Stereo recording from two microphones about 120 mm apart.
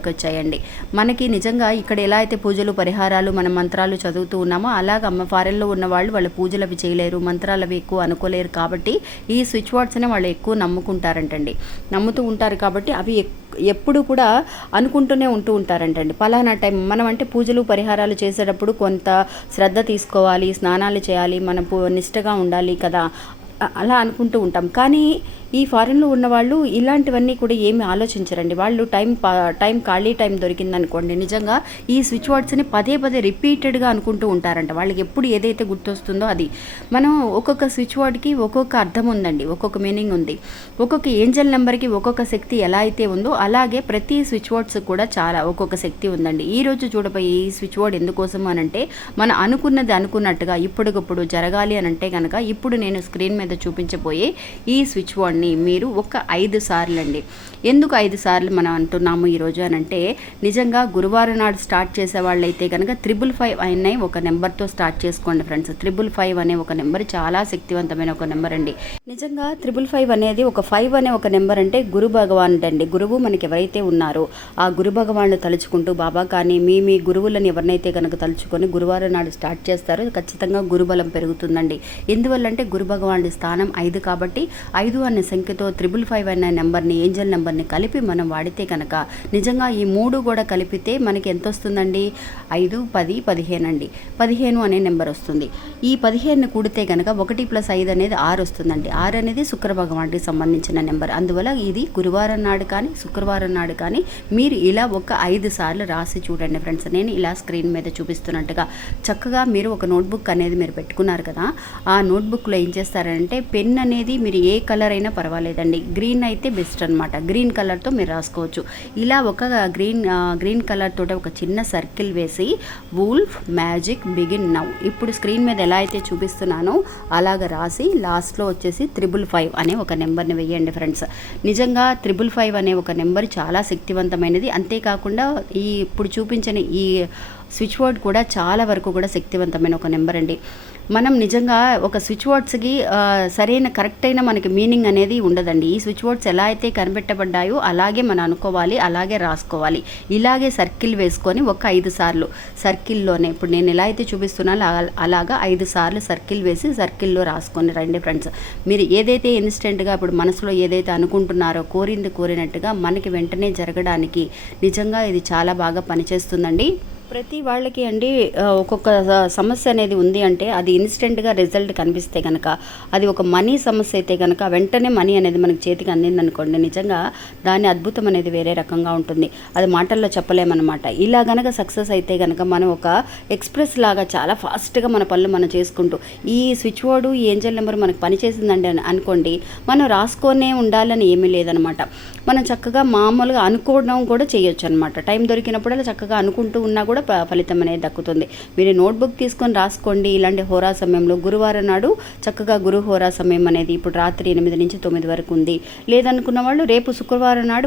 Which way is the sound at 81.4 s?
20° left (ahead or behind).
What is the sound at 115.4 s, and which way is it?
A woman's voice, 15° left (ahead or behind).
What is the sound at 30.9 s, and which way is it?
A woman's voice, 30° left (ahead or behind).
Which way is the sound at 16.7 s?
15° left (ahead or behind).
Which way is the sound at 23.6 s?
20° left (ahead or behind).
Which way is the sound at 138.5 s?
20° left (ahead or behind).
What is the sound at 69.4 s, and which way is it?
Speech, 20° left (ahead or behind).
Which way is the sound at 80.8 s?
35° left (ahead or behind).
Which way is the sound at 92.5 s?
15° left (ahead or behind).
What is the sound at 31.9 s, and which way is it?
A woman's voice, 15° left (ahead or behind).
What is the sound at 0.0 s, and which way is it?
A woman's voice, 20° left (ahead or behind).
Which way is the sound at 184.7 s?
10° left (ahead or behind).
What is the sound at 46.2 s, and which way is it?
A woman's voice, 15° left (ahead or behind).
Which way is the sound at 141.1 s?
15° left (ahead or behind).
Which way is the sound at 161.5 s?
20° left (ahead or behind).